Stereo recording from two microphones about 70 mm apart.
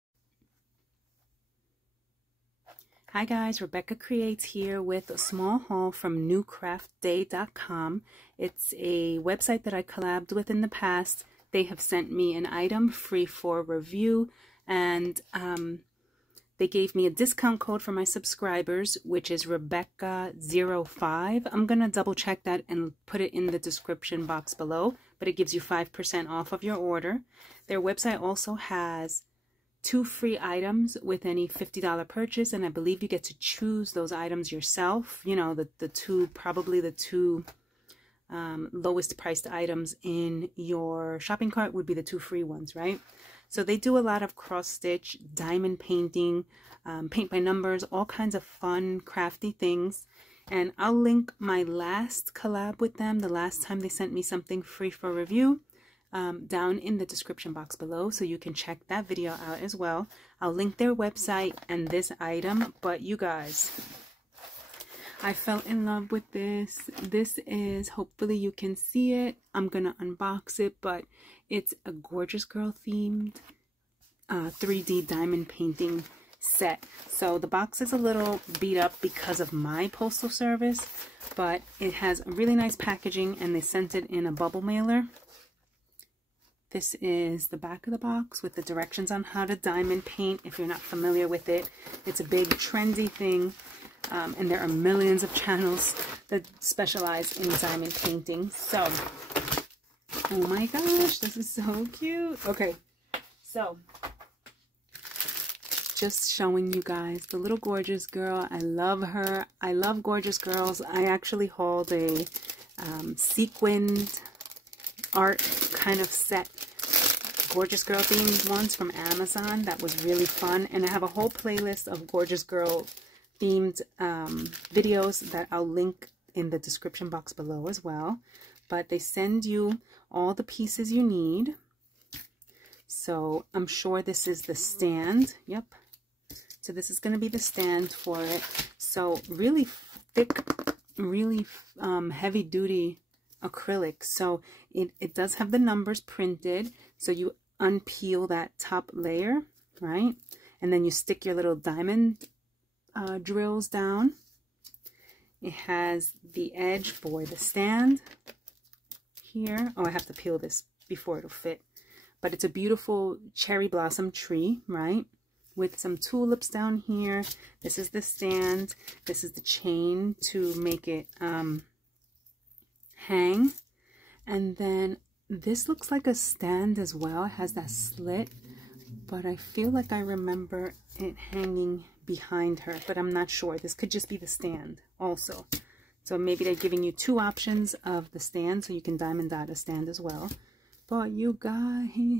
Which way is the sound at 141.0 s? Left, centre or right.
Right.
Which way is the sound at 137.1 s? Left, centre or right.
Right.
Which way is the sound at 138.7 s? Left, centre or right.
Right.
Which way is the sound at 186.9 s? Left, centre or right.
Right.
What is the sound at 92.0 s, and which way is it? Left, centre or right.
Speech, right.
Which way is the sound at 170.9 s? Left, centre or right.
Right.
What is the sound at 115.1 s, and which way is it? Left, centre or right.
Speech, right.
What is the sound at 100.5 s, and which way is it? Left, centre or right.
Speech, right.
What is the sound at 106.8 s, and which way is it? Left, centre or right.
Speech, right.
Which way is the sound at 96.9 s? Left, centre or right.
Right.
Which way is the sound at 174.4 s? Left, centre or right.
Right.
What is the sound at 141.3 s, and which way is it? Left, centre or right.
Speech, right.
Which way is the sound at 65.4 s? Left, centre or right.
Right.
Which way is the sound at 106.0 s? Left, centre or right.
Right.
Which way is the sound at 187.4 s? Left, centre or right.
Right.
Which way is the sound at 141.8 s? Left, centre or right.
Right.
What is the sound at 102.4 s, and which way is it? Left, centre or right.
Speech, right.